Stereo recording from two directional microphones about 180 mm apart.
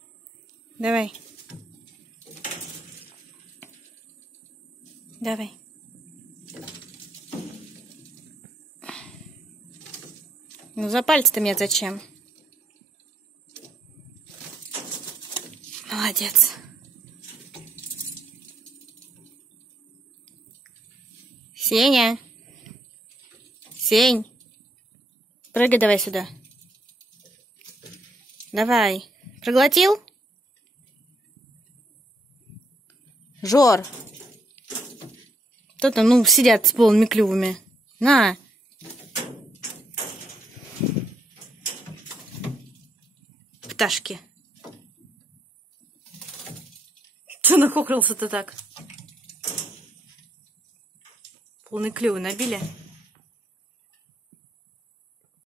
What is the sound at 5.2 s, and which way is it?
A woman's voice, centre (ahead or behind).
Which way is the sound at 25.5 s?
10° left (ahead or behind).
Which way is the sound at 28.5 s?
Centre (ahead or behind).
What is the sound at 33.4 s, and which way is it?
Speech, 20° left (ahead or behind).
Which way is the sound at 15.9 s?
Centre (ahead or behind).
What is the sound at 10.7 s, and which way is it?
A woman's voice, 5° left (ahead or behind).